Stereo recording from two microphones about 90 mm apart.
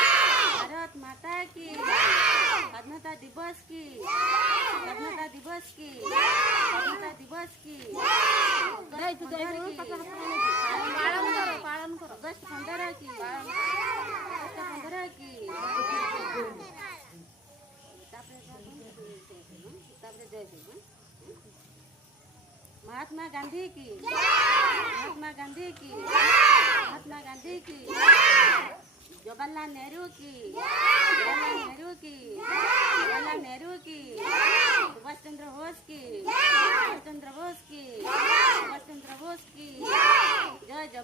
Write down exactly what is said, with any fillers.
भारत माता की स्वाधीनता दिवस की स्वाधीनता दिवस की स्वाधीनता दिवस की पालन करो अगस्त पंद्रह की अगस्त पंद्रह की महात्मा गांधी की महात्मा गांधी की महात्मा गांधी की जवाहरलाल नेहरू की जवाहरलाल नेहरू की जवाहरलाल नेहरू की सुभाष चंद्र बोस की सुभाष चंद्र बोस की सुभाष चंद्र बोस की जय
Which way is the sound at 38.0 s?
15° right (ahead or behind).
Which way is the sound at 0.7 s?
5° right (ahead or behind).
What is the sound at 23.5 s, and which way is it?
A child's voice, centre (ahead or behind).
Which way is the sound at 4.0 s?
15° right (ahead or behind).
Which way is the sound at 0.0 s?
15° right (ahead or behind).